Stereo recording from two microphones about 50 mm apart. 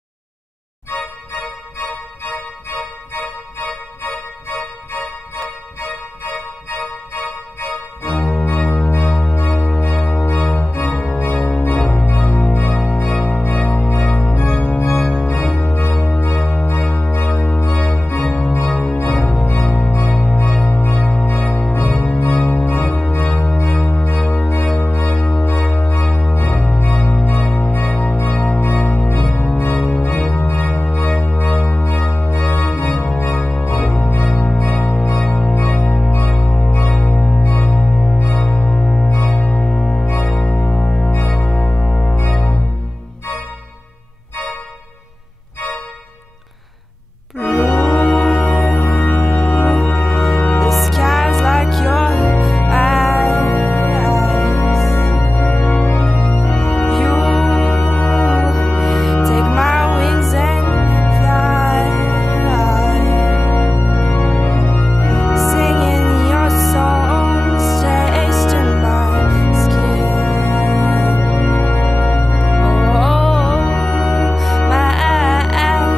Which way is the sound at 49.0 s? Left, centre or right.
Left.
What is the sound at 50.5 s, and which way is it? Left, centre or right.
Music, centre.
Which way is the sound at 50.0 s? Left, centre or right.
Centre.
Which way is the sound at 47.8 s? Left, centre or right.
Left.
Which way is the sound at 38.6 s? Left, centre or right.
Centre.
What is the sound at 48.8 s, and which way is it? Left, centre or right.
Music, centre.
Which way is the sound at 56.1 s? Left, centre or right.
Left.